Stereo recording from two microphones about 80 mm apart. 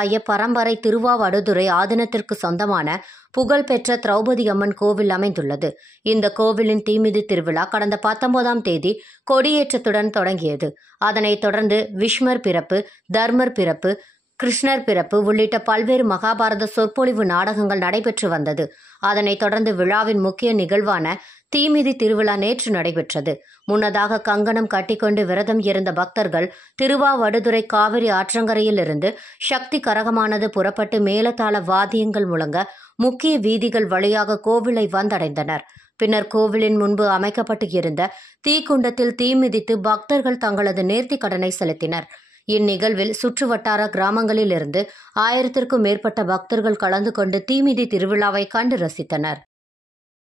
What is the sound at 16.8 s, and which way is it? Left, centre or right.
A woman's voice, right.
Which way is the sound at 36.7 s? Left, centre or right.
Centre.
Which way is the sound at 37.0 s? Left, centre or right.
Right.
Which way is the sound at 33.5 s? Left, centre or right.
Right.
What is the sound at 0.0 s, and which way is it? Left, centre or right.
Speech, right.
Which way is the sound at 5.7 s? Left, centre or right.
Right.